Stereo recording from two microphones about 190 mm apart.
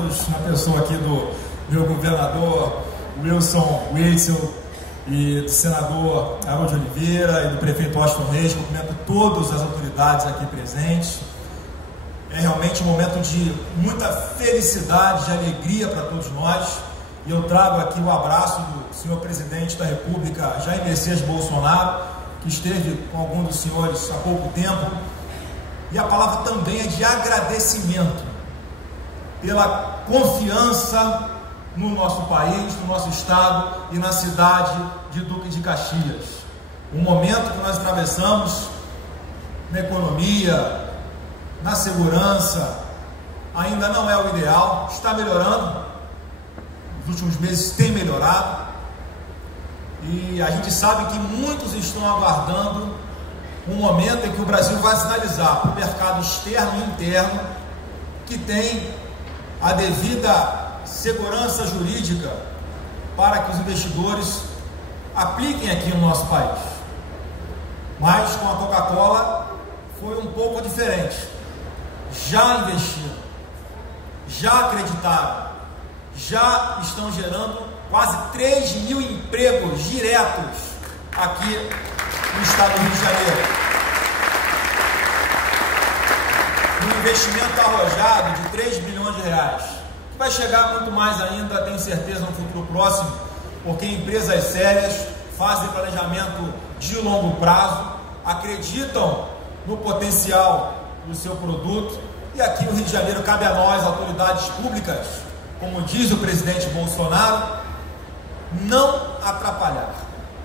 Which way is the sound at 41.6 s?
55° left (ahead or behind).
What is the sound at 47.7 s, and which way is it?
A man's voice, 55° left (ahead or behind).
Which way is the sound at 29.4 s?
55° left (ahead or behind).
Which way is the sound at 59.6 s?
55° left (ahead or behind).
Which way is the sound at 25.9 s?
55° left (ahead or behind).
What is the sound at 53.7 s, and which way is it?
A man's voice, 55° left (ahead or behind).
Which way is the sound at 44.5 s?
55° left (ahead or behind).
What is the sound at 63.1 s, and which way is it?
A man's voice, 55° left (ahead or behind).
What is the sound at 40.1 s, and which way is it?
A man's voice, 55° left (ahead or behind).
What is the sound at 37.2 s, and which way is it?
A man's voice, 55° left (ahead or behind).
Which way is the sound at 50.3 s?
55° left (ahead or behind).